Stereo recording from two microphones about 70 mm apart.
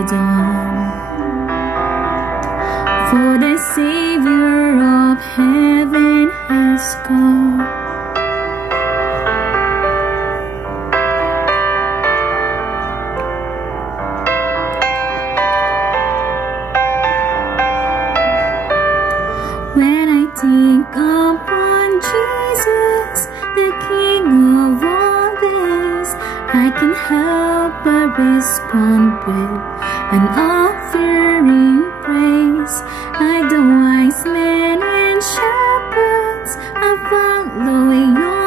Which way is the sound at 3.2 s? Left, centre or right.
Left.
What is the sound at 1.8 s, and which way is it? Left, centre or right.
Music, left.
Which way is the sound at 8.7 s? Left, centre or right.
Left.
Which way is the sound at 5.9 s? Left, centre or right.
Left.